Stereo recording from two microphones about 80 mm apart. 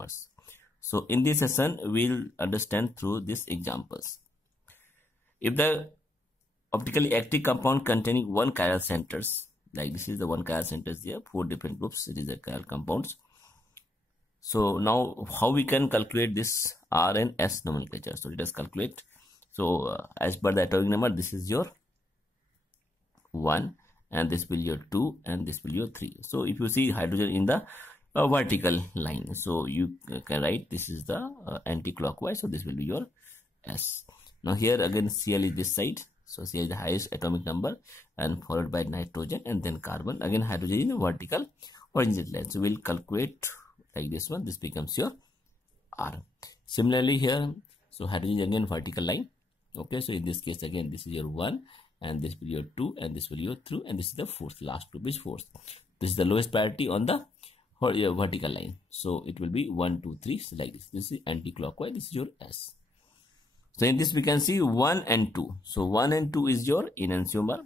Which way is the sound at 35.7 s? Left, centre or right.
Left.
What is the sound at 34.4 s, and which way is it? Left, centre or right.
Speech, left.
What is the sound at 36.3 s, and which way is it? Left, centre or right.
Speech, left.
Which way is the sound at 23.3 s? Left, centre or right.
Left.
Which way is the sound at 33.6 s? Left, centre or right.
Left.